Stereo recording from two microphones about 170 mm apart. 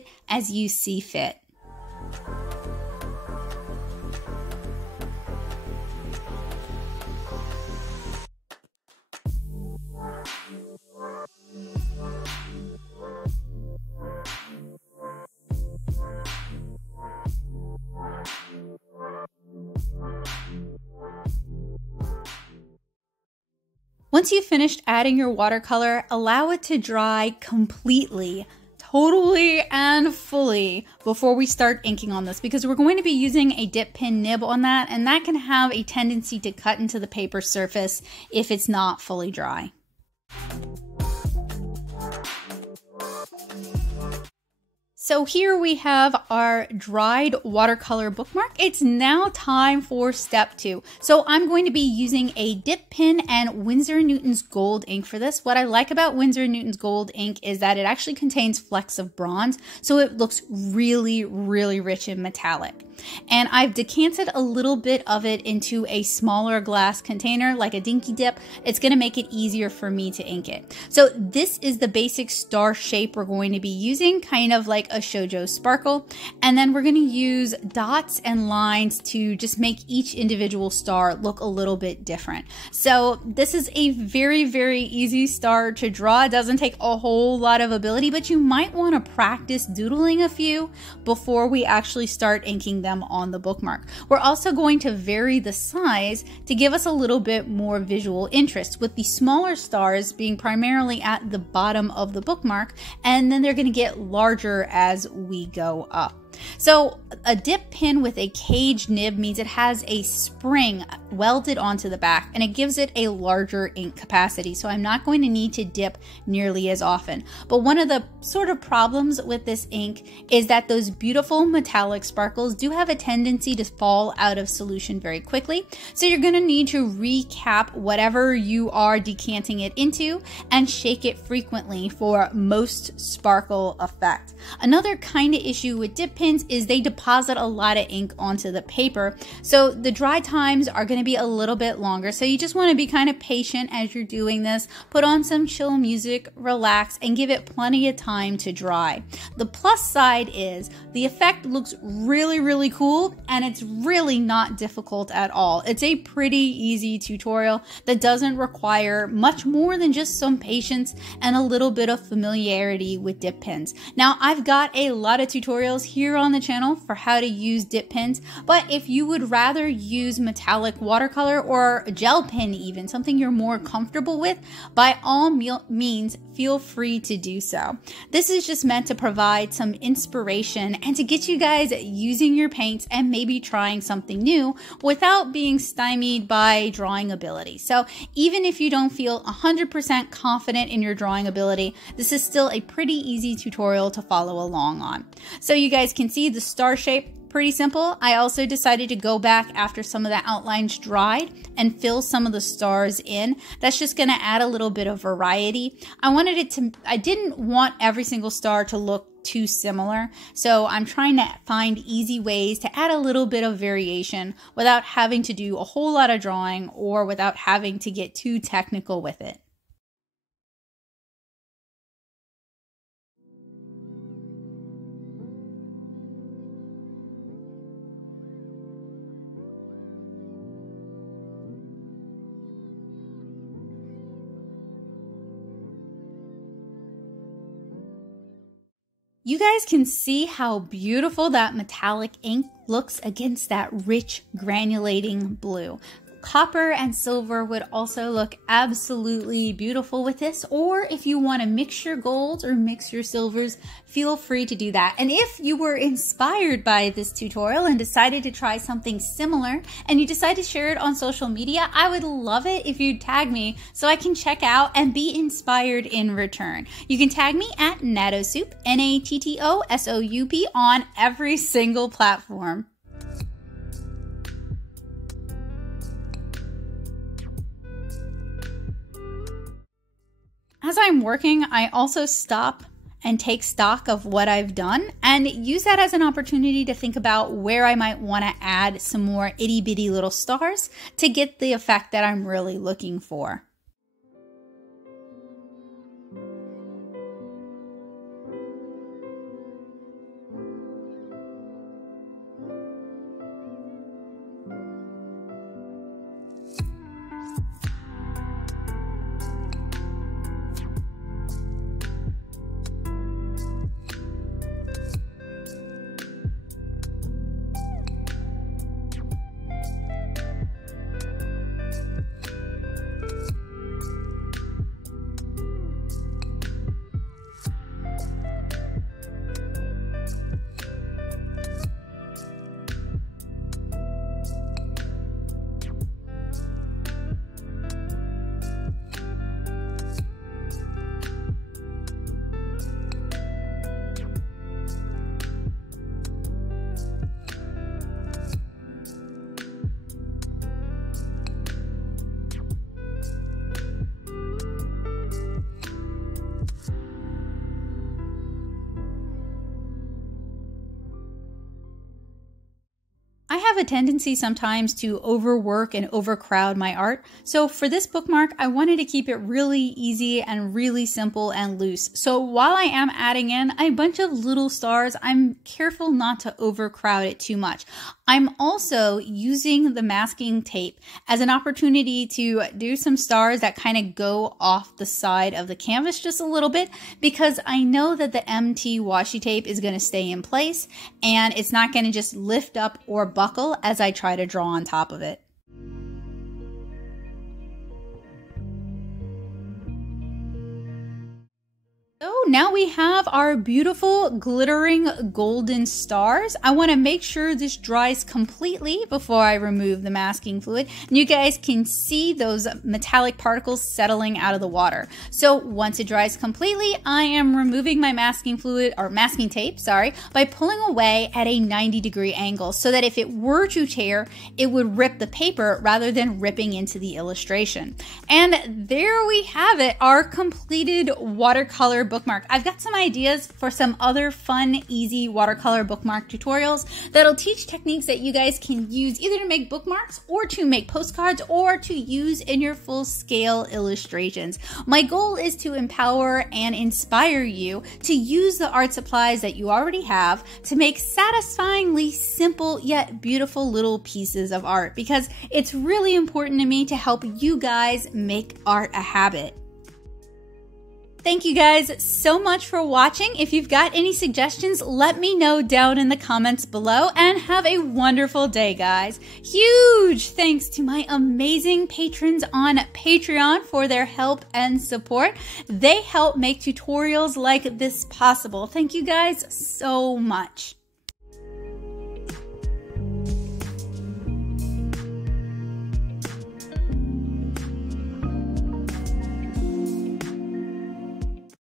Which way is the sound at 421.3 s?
5° left (ahead or behind).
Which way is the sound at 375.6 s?
Centre (ahead or behind).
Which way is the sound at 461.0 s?
Centre (ahead or behind).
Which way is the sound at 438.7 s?
25° right (ahead or behind).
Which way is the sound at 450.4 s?
5° left (ahead or behind).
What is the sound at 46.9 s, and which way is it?
Speech, centre (ahead or behind).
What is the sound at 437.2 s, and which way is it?
A woman's voice, 45° left (ahead or behind).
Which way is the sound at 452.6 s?
10° left (ahead or behind).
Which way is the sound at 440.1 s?
Centre (ahead or behind).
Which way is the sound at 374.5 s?
5° left (ahead or behind).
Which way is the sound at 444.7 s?
5° left (ahead or behind).